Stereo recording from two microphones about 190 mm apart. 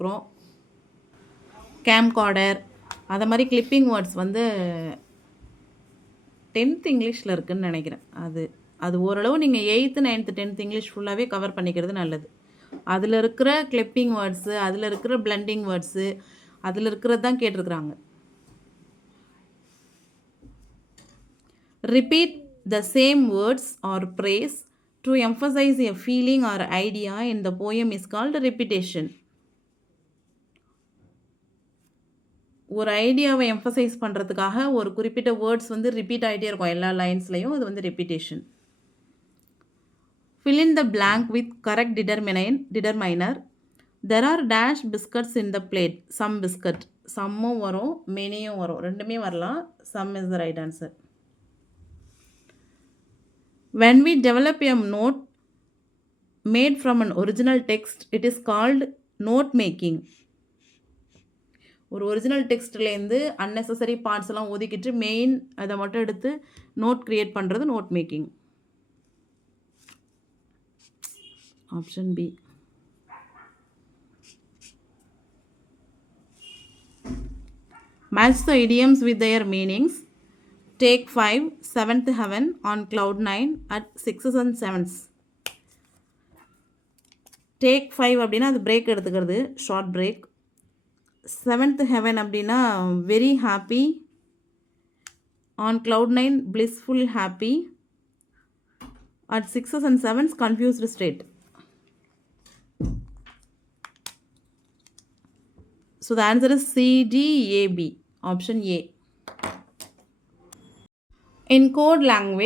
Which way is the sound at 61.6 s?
Centre (ahead or behind).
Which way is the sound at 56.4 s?
Centre (ahead or behind).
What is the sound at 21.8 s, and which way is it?
A woman's voice, centre (ahead or behind).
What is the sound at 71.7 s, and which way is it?
Speech, 5° right (ahead or behind).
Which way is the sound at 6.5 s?
5° right (ahead or behind).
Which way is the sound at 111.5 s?
5° right (ahead or behind).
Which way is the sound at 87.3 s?
5° left (ahead or behind).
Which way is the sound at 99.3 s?
10° left (ahead or behind).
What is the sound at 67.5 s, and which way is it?
A woman's voice, centre (ahead or behind).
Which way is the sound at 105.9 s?
Centre (ahead or behind).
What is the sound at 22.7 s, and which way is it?
A woman's voice, centre (ahead or behind).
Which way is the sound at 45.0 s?
5° left (ahead or behind).